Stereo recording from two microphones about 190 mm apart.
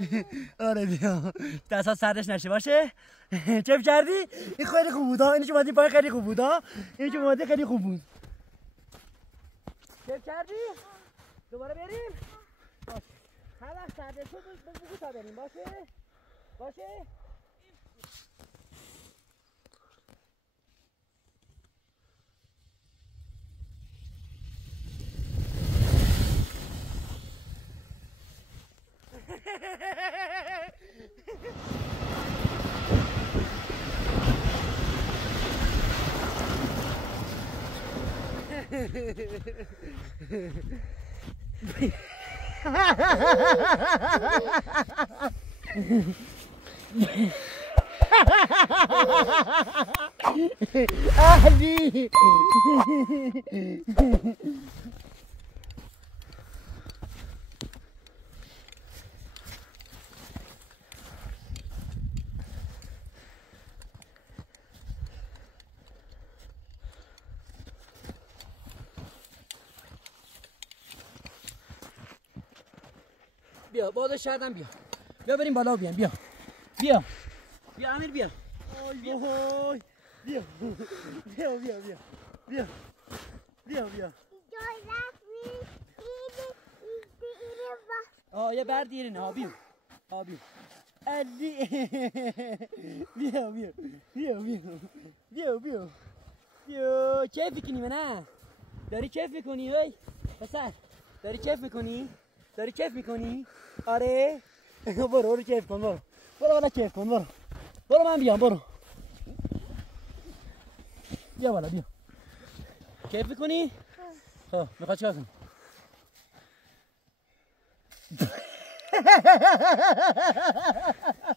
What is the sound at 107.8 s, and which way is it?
Speech, 25° right (ahead or behind).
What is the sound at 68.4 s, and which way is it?
Horse, 20° right (ahead or behind).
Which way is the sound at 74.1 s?
25° right (ahead or behind).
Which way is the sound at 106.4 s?
20° right (ahead or behind).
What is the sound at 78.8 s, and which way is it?
Speech, 75° right (ahead or behind).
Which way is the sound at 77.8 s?
90° right.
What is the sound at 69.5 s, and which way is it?
Horse, 40° right (ahead or behind).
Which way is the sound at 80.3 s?
40° right (ahead or behind).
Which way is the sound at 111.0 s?
30° right (ahead or behind).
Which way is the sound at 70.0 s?
30° right (ahead or behind).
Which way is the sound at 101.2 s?
20° right (ahead or behind).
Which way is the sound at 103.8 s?
15° right (ahead or behind).